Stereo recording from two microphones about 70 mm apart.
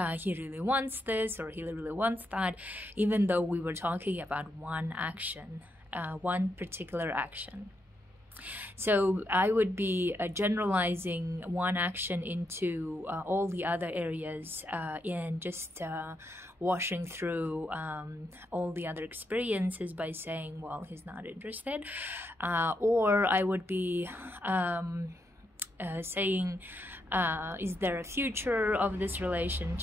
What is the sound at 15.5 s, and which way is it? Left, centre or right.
Speech, right.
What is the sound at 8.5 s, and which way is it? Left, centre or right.
A woman's voice, right.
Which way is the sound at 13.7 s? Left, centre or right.
Right.